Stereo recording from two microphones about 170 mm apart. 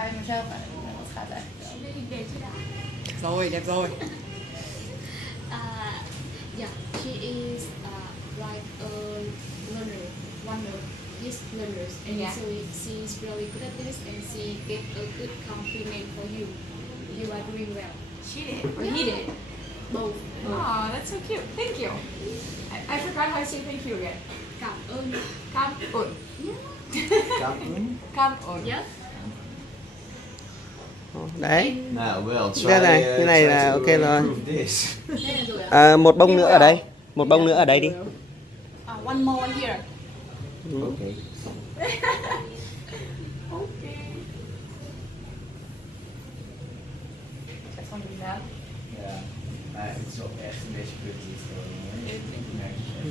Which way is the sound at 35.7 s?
15° left (ahead or behind).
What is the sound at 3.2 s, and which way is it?
Speech, 45° right (ahead or behind).